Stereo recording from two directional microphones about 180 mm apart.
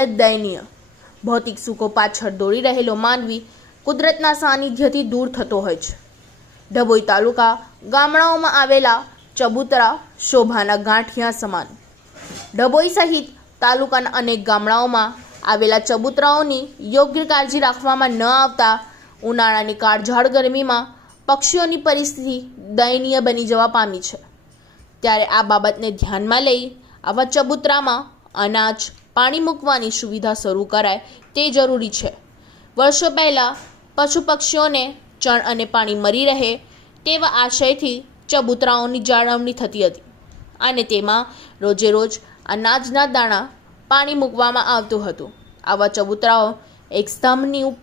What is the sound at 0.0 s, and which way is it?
A woman's voice, 15° left (ahead or behind).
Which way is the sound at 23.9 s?
20° left (ahead or behind).